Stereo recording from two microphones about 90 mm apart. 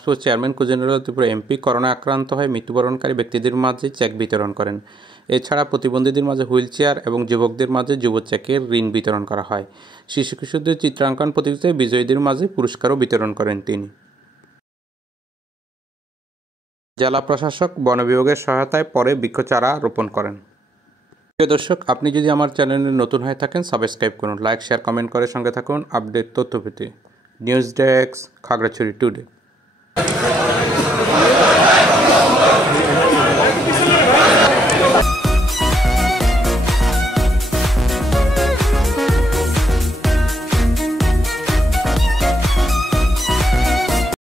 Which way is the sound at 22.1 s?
65° right (ahead or behind).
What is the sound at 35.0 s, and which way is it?
Music, centre (ahead or behind).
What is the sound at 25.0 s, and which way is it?
Speech, 40° right (ahead or behind).